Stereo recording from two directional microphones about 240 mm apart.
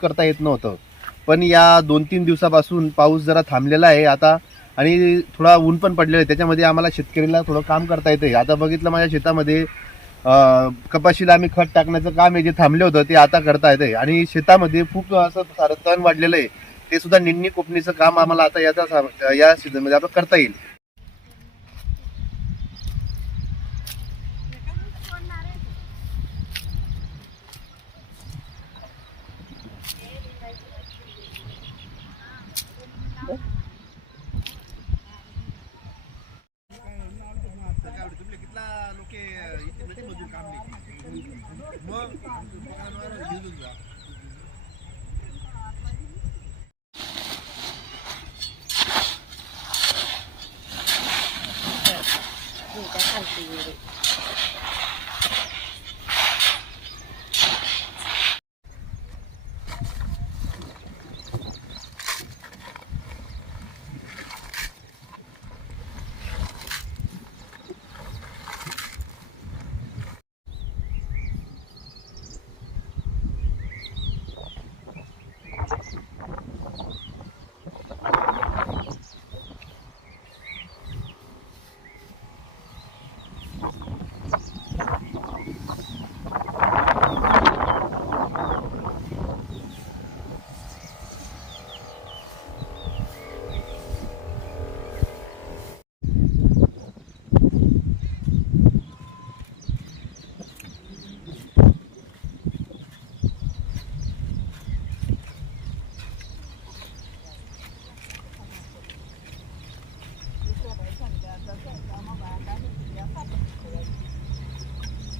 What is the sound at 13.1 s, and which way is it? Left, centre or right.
Speech, centre.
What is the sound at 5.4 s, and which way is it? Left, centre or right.
Speech, centre.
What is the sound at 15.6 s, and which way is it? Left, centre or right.
Speech, centre.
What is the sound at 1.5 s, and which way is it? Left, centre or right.
Speech, centre.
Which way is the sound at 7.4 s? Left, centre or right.
Centre.